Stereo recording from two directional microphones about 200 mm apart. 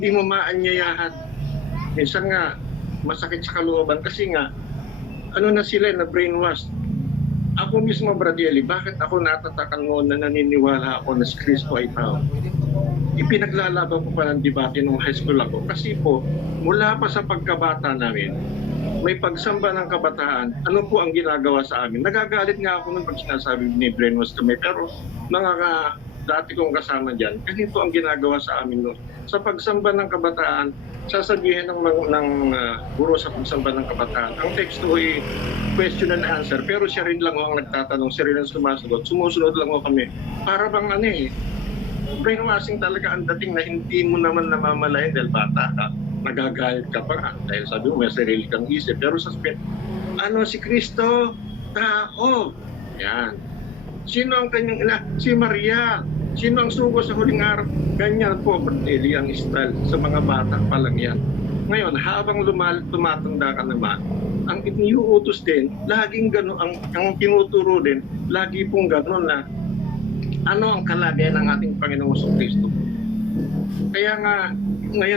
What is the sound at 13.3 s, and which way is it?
A man's voice, 50° left (ahead or behind).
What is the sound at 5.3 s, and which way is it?
A man's voice, 50° left (ahead or behind).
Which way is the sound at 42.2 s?
55° left (ahead or behind).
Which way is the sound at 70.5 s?
50° left (ahead or behind).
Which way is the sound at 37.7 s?
50° left (ahead or behind).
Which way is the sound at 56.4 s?
50° left (ahead or behind).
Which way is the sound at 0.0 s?
50° left (ahead or behind).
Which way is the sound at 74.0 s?
50° left (ahead or behind).